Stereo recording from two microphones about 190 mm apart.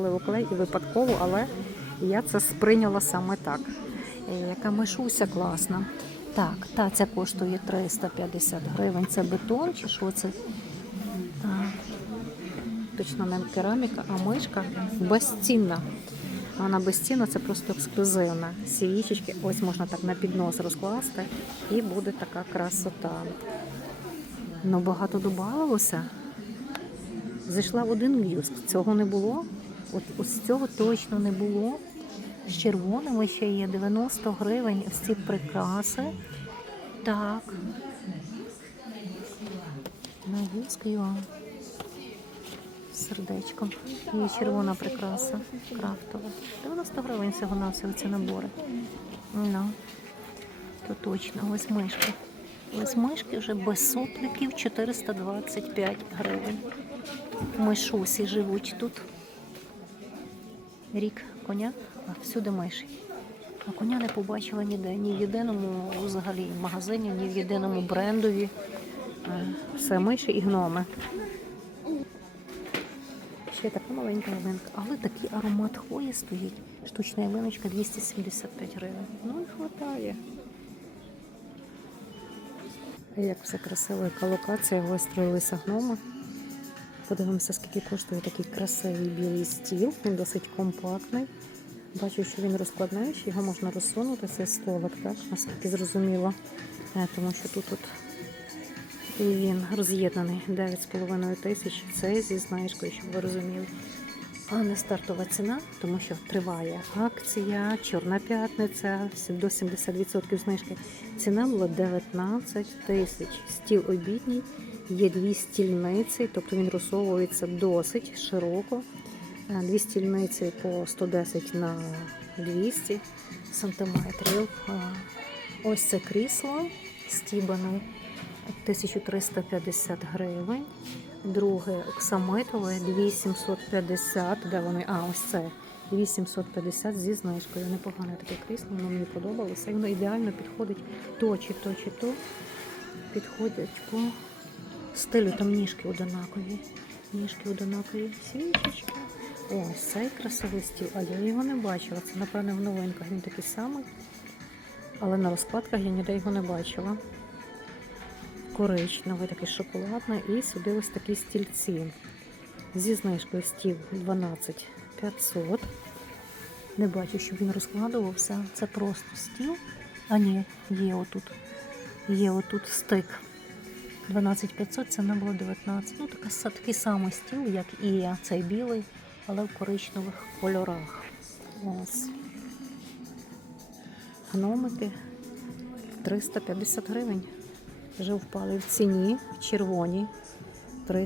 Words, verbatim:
клей і випадково, але я це сприйняла саме так. Яка мишуся класна. Так, та ця коштує триста п'ятдесят гривень. Це бетон чи що це? Так. Точно не кераміка, а мишка безцінна. Вона безцінна, це просто ексклюзивна. Сіїчечки, ось можна так на піднос розкласти і буде така красота. Ну, багато додавалося. Зайшла в один в'юск, цього не було. От ось цього точно не було. З червоними ще є дев'яносто гривень ось ці прикраси. Так. На в'юск його. Сердечко. Є червона прикраса крафтова. дев'яносто гривень всього на всього ці набори. Ну, то точно. Ось мишки. Ось мишки вже без супликів чотириста двадцять п'ять гривень. Мишусі живуть тут. Рік коня, а всюди миші. А коня не побачила ніде. Ні в єдиному взагалі магазині, ні в єдиному брендові. Все миші і гноми. Ще така маленька ялинка, але такий аромат хвої стоїть. Штучна ялиночка двісті сімдесят п'ять гривень. Ну і хватає. Як все красиво, яка локація, вистроїлися гноми. Подивимося, скільки коштує такий красивий білий стіл. Він досить компактний. Бачу, що він розкладний, що його можна розсунути, цей столик, так, наскільки зрозуміло. Тому що тут от він роз'єднаний дев'ять з половиною тисяч. Це зі знижкою, щоб ви розуміли. А не стартова ціна, тому що триває акція, Чорна п'ятниця, до сімдесят відсотків знижки. Ціна була дев'ятнадцять тисяч. Стіл обідній, є дві стільниці, тобто він розсовується досить широко. Дві стільниці по сто десять на двісті сантиметрів. Ось це крісло стібане, тисяча триста п'ятдесят гривень. Друге оксамитове, дві тисячі сімсот п'ятдесят, де вони, а ось це, дві тисячі сімсот п'ятдесят зі знижкою. Непогане таке крісло, воно мені подобалося. Воно ідеально підходить то чи то чи то. Підходять по стилю, там ніжки однакові. Ніжки однакові, свічечки. Ось цей красивий стіл, а я його не бачила. Це, напевне, в новинках він такий самий. Але на розкладках я ніде його не бачила. Коричневий, такий шоколадний. І сюди ось такі стільці. Зі знижкою стіл дванадцять п'ятсот. Не бачу, щоб він розкладувався. Це просто стіл. А ні, є отут. Є отут стик. дванадцять п'ятсот, ціна була дев'ятнадцять. Ну, така, такий самий стіл, як і цей білий, але в коричневих кольорах. Ось. Гномики триста п'ятдесят гривень. Вже впали в ціні, в червоній.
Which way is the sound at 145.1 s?
15° left (ahead or behind).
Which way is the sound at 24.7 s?
15° left (ahead or behind).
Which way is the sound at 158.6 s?
10° left (ahead or behind).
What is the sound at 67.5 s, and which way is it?
Speech, centre (ahead or behind).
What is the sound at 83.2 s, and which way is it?
Speech, 15° left (ahead or behind).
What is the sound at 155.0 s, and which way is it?
Speech, 10° left (ahead or behind).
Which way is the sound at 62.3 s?
Centre (ahead or behind).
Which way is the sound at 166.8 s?
15° left (ahead or behind).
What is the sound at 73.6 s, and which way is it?
Speech, 15° left (ahead or behind).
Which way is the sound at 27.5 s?
10° left (ahead or behind).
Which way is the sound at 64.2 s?
5° left (ahead or behind).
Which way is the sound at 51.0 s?
5° left (ahead or behind).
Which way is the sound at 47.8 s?
10° left (ahead or behind).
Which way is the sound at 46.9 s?
10° left (ahead or behind).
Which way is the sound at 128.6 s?
15° left (ahead or behind).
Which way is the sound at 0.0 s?
10° left (ahead or behind).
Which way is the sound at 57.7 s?
Centre (ahead or behind).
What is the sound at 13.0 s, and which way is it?
A woman's voice, 20° left (ahead or behind).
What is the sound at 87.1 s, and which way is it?
Speech, 15° left (ahead or behind).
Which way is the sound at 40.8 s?
20° left (ahead or behind).